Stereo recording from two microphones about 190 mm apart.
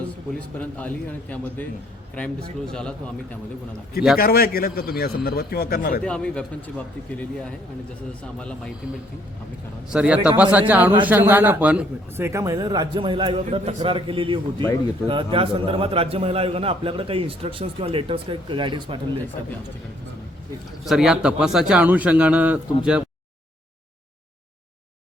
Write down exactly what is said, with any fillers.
पोलीसपर्यंत आली आणि त्यामध्ये क्राईम डिस्क्लोज झाला तो आम्ही त्यामध्ये गुन्हा दाखल. किती कारवाई केल्यात का तुम्ही या संदर्भात किंवा करणार आहे? आम्ही वेपनची बाबतीत केलेली आहे आणि जसं जसं आम्हाला माहिती मिळते आम्ही करणार. सर या तपासाच्या अनुषंगाने पण एका महिला राज्य महिला आयोगाकडे तक्रार केलेली होती, त्या संदर्भात राज्य महिला आयोगाने आपल्याकडे काही इन्स्ट्रक्शन्स किंवा लेटर्स काही गाईडन्स पाठवले आहेत? सर या तपासाच्या अनुषंगाने तुमच्या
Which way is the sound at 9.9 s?
5° right (ahead or behind).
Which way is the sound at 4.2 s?
55° left (ahead or behind).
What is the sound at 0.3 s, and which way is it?
Speech, 5° left (ahead or behind).